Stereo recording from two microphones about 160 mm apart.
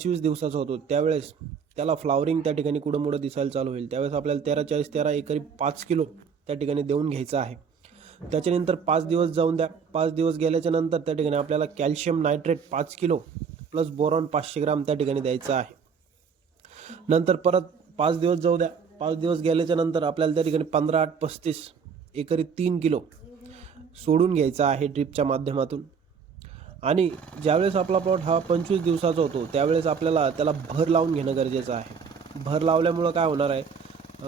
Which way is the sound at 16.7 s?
45° right (ahead or behind).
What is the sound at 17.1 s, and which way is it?
Speech, 40° right (ahead or behind).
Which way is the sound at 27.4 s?
35° right (ahead or behind).